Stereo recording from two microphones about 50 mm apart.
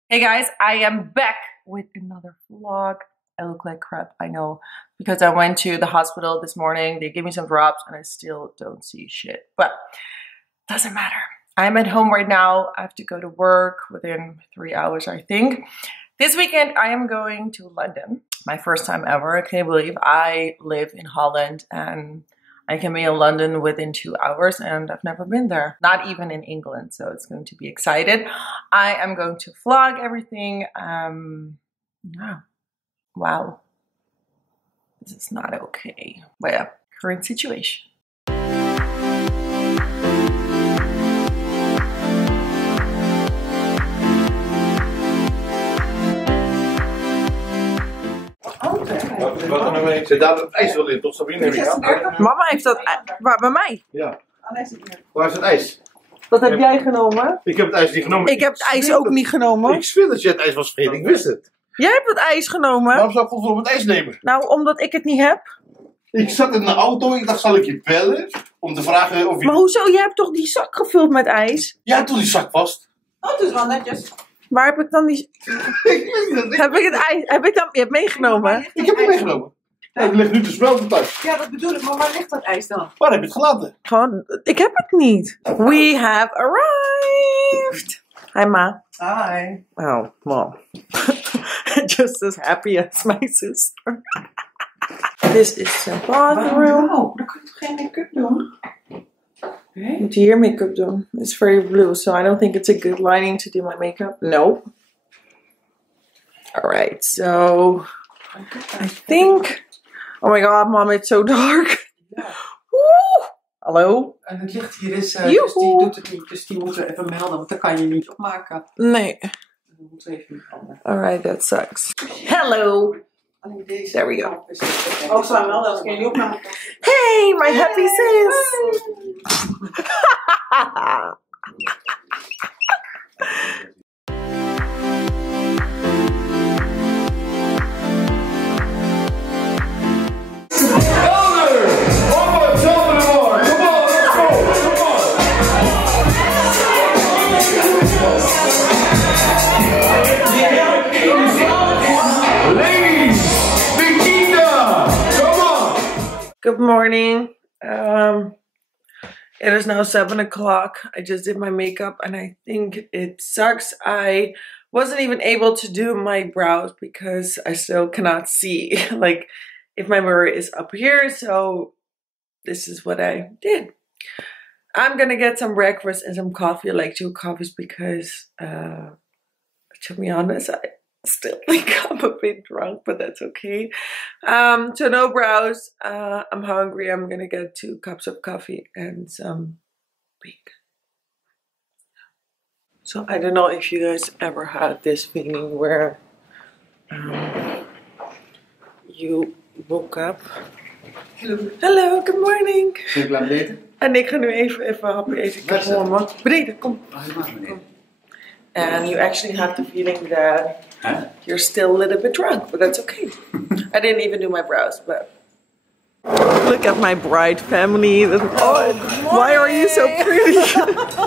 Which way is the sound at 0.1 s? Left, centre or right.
Left.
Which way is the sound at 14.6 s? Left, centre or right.
Left.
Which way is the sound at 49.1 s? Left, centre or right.
Right.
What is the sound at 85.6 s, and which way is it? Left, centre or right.
Speech, centre.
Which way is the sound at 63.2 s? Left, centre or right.
Right.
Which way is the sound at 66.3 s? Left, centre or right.
Left.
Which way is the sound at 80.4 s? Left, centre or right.
Centre.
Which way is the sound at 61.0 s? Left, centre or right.
Right.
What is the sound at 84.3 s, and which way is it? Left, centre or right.
Speech, centre.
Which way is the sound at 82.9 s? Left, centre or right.
Centre.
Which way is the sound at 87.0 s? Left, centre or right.
Centre.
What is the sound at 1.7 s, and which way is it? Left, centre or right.
Speech, centre.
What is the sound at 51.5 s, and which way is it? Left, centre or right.
Speech, centre.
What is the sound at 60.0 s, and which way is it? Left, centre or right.
Speech, right.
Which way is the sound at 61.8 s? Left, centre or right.
Centre.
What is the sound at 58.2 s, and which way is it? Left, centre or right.
Speech, centre.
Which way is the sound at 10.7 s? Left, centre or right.
Centre.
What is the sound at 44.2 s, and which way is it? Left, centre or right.
Music, centre.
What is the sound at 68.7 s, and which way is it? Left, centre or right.
Speech, centre.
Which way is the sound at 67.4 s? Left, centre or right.
Centre.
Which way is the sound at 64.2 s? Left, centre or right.
Centre.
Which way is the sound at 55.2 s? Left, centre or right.
Left.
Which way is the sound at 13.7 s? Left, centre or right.
Centre.